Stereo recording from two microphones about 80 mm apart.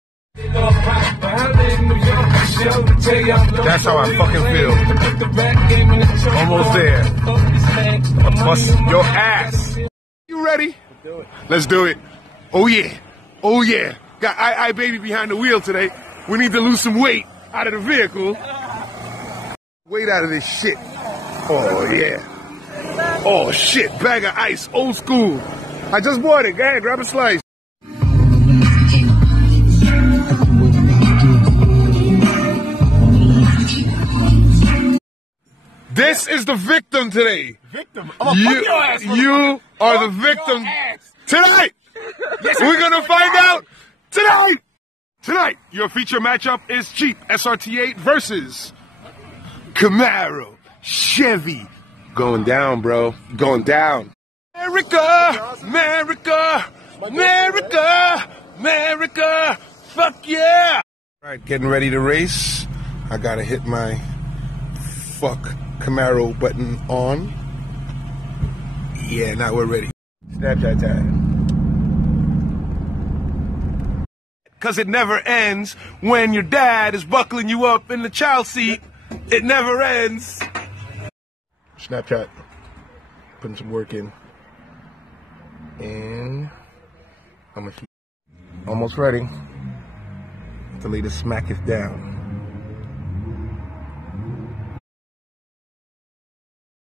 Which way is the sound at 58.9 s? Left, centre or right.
Centre.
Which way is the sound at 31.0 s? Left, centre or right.
Right.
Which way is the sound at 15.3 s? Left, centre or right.
Centre.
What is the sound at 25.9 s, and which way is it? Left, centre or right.
Speech, right.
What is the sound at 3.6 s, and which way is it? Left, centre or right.
Speech, right.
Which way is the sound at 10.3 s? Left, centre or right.
Centre.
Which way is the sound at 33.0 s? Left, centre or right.
Centre.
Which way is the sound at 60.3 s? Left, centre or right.
Left.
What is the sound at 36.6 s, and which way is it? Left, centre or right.
Speech, centre.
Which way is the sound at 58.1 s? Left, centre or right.
Centre.